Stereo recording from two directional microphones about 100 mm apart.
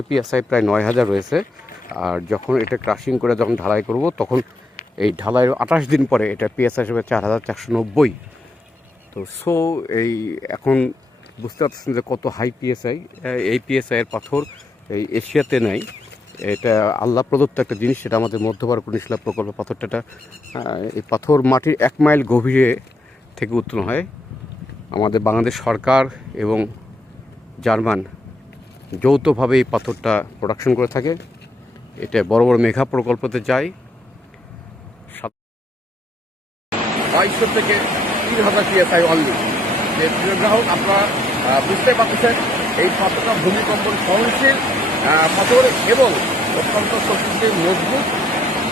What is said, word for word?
PSI প্রায় নয় হাজার রয়েছে। আর যখন এটা ক্রাশিং করে যখন ঢালাই করব তখন এই ঢালাইয়ের আঠাশ দিন পরে এটা পিএসআই হিসেবে চার হাজার চারশো নব্বই। তো সো এই এখন বুঝতে পারছেন যে কত হাই পিএসআই। এই পিএসআইয়ের পাথর এই এশিয়াতে নাই, এটা আল্লাহ প্রদত্ত একটা জিনিস। সেটা আমাদের মধ্যভারত খনিজ প্রকল্প পাথরটা। এই পাথর মাটির এক মাইল গভীরে থেকে উত্তোলন হয়। আমাদের বাংলাদেশ সরকার এবং জার্মান যৌথভাবে এই পাথরটা প্রোডাকশন করে থাকে। এটা বড় বড় মেঘা প্রকল্পতে যায়। বাইশশো থেকে তিন হাজার পিএসআই অনলি। যে গ্রাহক আপনারা বুঝতে পারছেন এই পাথরটা ভূমিকম্পন সহনশীল পাথর এবং অত্যন্ত শক্তিশালী মজবুত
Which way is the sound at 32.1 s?
5° left (ahead or behind).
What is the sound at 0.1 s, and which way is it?
Speech, centre (ahead or behind).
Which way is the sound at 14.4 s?
35° left (ahead or behind).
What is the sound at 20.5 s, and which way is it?
Speech, 50° left (ahead or behind).